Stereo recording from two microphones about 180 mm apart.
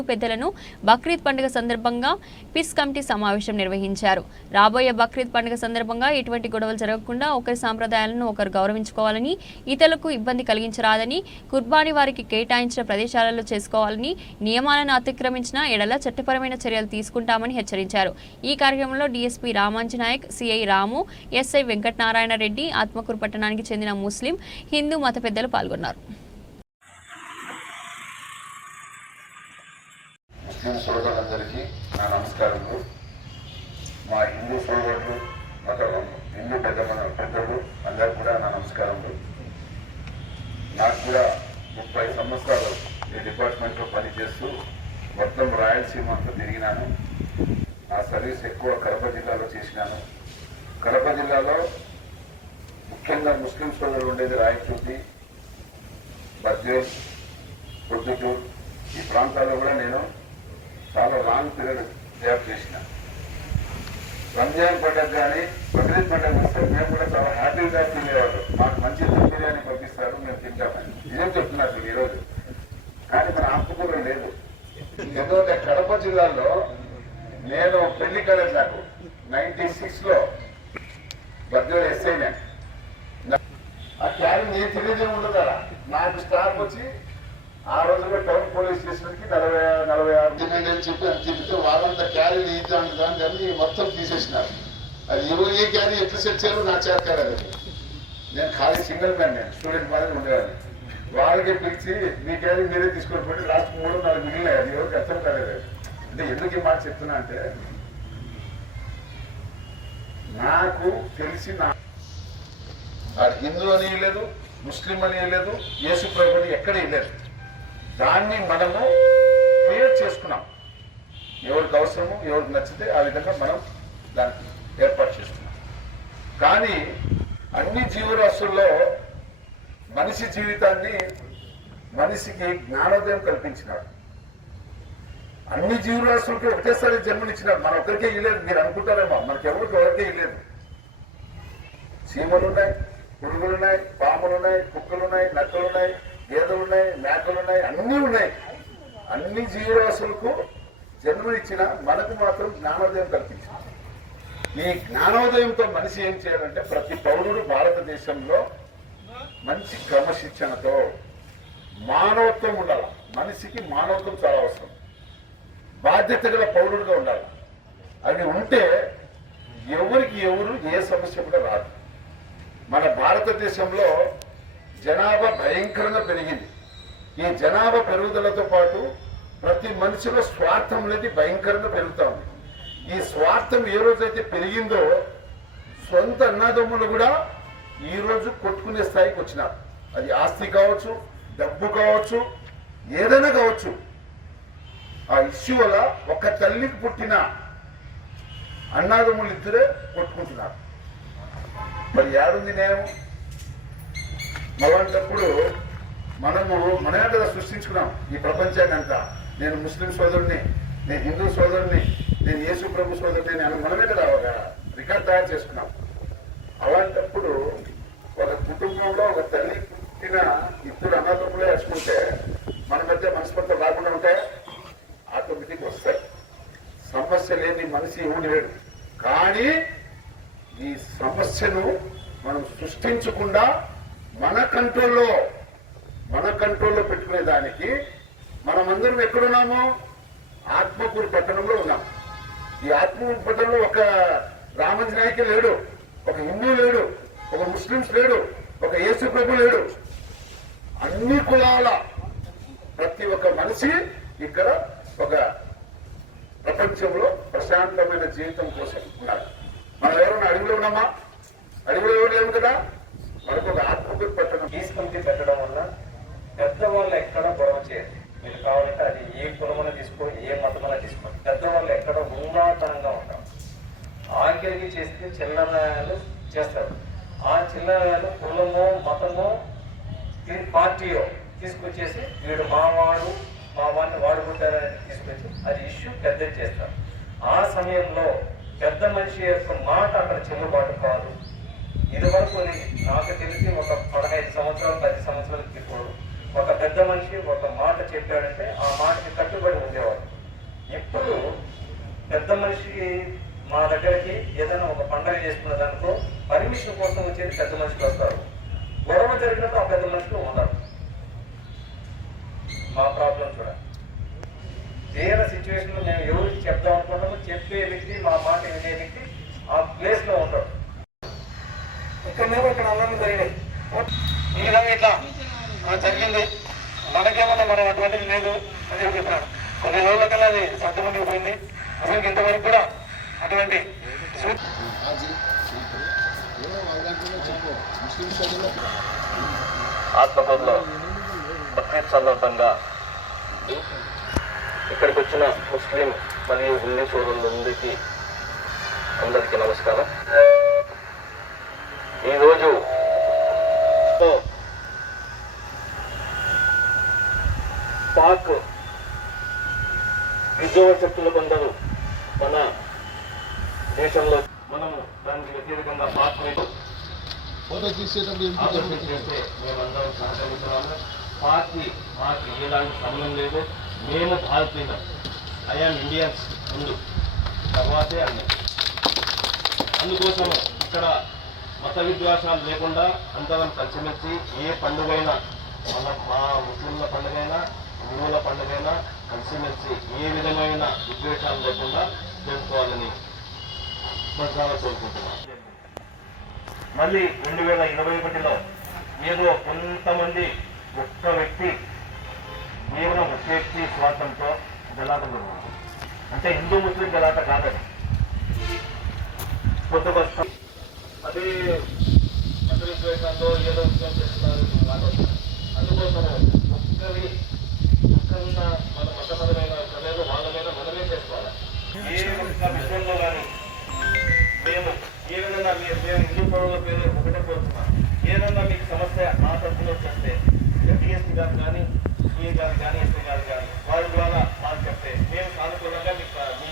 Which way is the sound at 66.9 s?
55° right (ahead or behind).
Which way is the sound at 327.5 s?
60° right (ahead or behind).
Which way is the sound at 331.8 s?
40° right (ahead or behind).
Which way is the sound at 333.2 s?
60° right (ahead or behind).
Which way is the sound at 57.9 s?
55° right (ahead or behind).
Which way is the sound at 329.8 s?
65° right (ahead or behind).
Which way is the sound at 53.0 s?
55° right (ahead or behind).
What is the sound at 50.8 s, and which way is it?
Speech, 55° right (ahead or behind).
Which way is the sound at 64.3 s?
55° right (ahead or behind).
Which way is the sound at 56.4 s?
55° right (ahead or behind).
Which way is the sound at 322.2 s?
50° right (ahead or behind).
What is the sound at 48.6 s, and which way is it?
Speech, 50° right (ahead or behind).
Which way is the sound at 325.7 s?
40° right (ahead or behind).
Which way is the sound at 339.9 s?
25° right (ahead or behind).